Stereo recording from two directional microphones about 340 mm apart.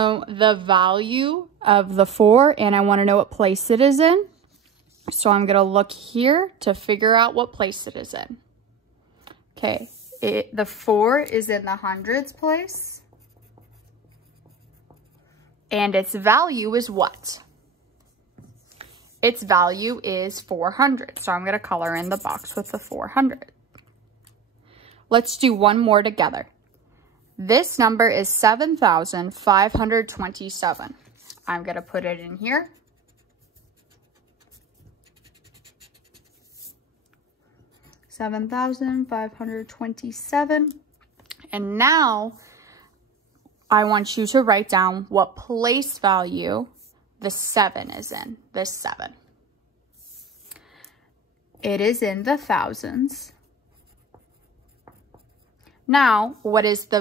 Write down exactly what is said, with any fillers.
the value of the four, and I want to know what place it is in. So I'm going to look here to figure out what place it is in. Okay, it, the four is in the hundreds place. And its value is what? Its value is four hundred. So I'm going to color in the box with the four hundred. Let's do one more together. This number is seven thousand five hundred twenty-seven. I'm going to put it in here. seven thousand five hundred twenty-seven. And now I want you to write down what place value the seven is in. This seven. It is in the thousands. Now, what is the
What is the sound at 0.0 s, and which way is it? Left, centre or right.
A woman's voice, centre.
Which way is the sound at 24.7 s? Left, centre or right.
Centre.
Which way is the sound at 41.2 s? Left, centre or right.
Centre.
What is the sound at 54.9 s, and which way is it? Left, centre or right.
Writing, centre.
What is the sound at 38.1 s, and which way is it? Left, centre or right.
Speech, centre.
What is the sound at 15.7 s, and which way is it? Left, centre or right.
Speech, centre.